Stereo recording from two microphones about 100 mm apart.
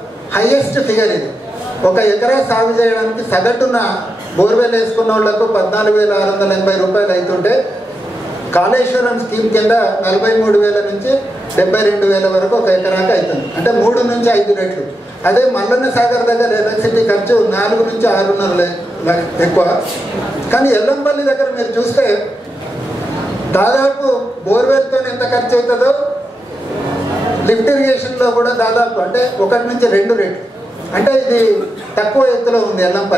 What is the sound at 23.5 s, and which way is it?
A man's voice, 25° left (ahead or behind).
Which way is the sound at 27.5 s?
25° left (ahead or behind).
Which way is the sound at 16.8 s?
25° left (ahead or behind).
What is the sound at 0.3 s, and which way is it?
A man's voice, 25° left (ahead or behind).